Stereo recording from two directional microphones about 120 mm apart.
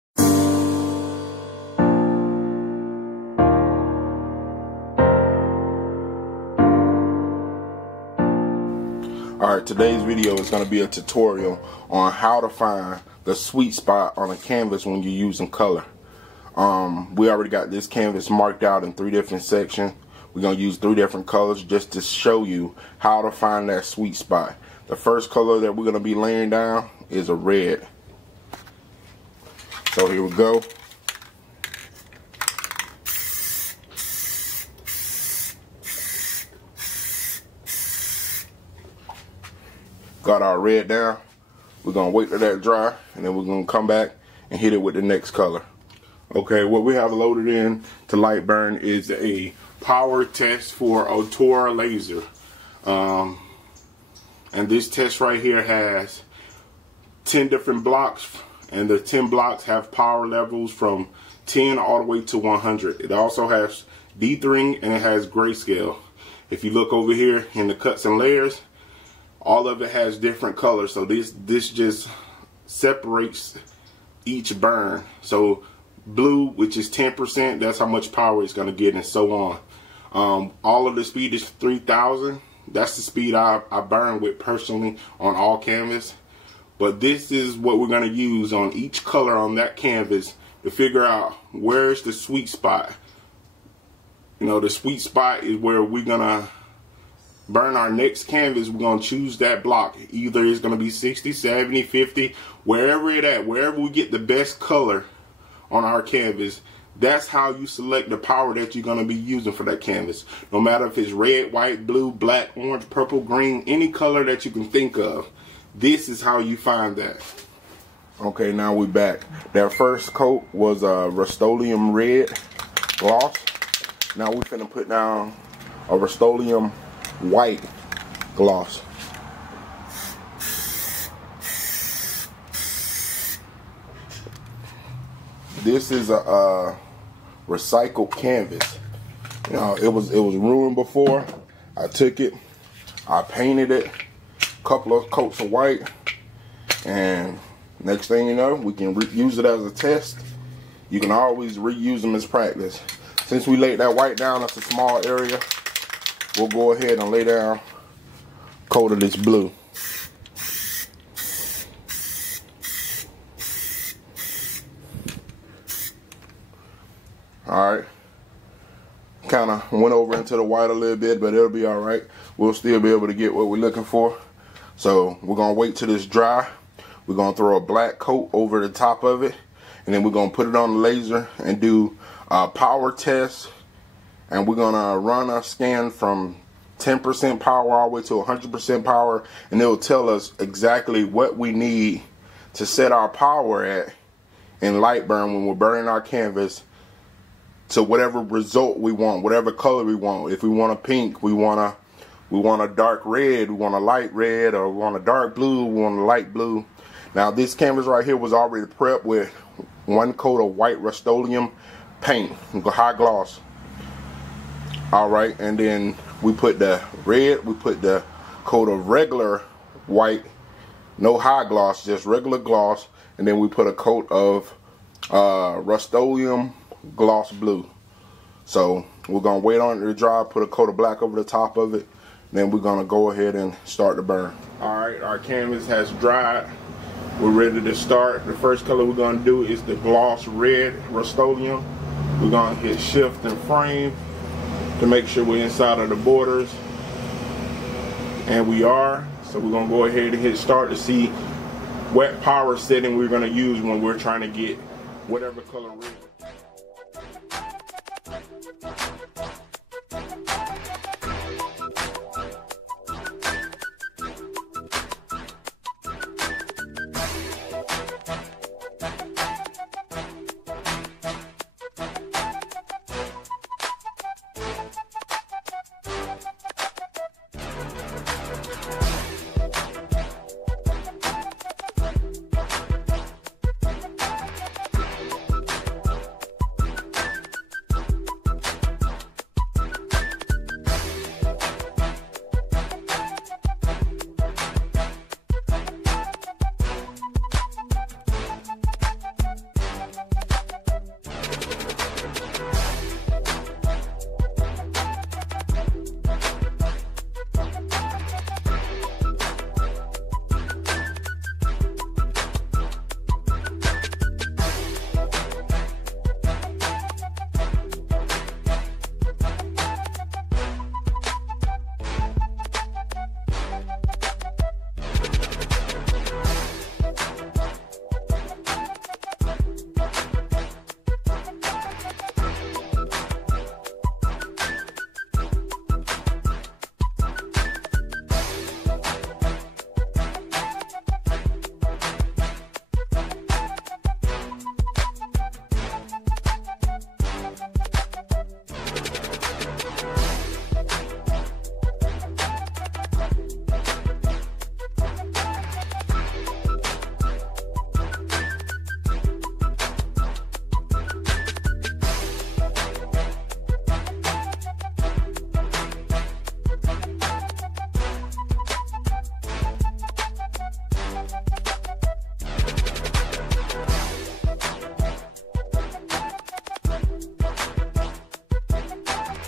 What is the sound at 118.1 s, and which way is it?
Speech, 20° right (ahead or behind).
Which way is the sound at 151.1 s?
30° right (ahead or behind).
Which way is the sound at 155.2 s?
35° right (ahead or behind).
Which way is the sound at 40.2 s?
20° left (ahead or behind).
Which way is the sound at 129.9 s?
5° left (ahead or behind).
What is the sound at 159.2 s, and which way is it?
Speech, 20° right (ahead or behind).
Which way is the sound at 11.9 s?
10° left (ahead or behind).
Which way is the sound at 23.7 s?
10° left (ahead or behind).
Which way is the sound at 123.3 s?
35° right (ahead or behind).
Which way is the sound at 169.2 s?
30° right (ahead or behind).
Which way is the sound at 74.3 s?
55° right (ahead or behind).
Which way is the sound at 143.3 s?
10° right (ahead or behind).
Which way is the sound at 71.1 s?
50° right (ahead or behind).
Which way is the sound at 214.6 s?
Centre (ahead or behind).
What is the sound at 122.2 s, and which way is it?
Typing, 35° right (ahead or behind).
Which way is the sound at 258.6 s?
Centre (ahead or behind).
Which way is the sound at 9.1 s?
Centre (ahead or behind).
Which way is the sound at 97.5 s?
45° right (ahead or behind).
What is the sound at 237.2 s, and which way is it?
Speech, 35° right (ahead or behind).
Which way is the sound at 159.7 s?
Centre (ahead or behind).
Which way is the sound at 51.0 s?
45° right (ahead or behind).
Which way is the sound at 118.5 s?
20° right (ahead or behind).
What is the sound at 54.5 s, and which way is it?
Speech, 50° right (ahead or behind).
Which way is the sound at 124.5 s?
15° right (ahead or behind).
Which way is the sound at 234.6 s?
30° right (ahead or behind).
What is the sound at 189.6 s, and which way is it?
Speech, centre (ahead or behind).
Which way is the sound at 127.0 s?
30° right (ahead or behind).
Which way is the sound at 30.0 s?
30° left (ahead or behind).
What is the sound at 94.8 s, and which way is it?
Speech, 50° right (ahead or behind).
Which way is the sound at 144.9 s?
5° right (ahead or behind).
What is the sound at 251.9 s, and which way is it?
Speech, 35° right (ahead or behind).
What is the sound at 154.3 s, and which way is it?
Speech, 30° right (ahead or behind).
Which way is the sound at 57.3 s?
55° right (ahead or behind).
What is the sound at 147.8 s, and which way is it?
Speech, 25° right (ahead or behind).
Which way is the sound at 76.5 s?
50° right (ahead or behind).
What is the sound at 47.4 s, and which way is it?
Speech, 35° right (ahead or behind).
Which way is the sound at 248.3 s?
30° right (ahead or behind).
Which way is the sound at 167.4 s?
30° right (ahead or behind).